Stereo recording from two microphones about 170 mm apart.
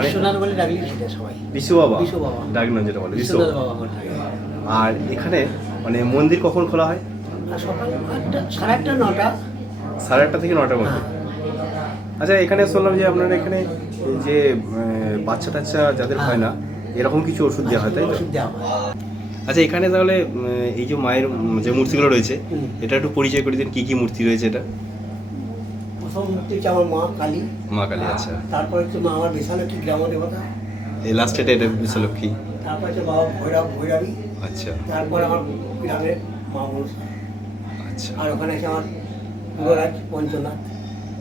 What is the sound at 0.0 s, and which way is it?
A man's voice, centre (ahead or behind).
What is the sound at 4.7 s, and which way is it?
A man's voice, 10° right (ahead or behind).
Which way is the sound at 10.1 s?
10° right (ahead or behind).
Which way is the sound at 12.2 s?
10° right (ahead or behind).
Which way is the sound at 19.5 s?
Centre (ahead or behind).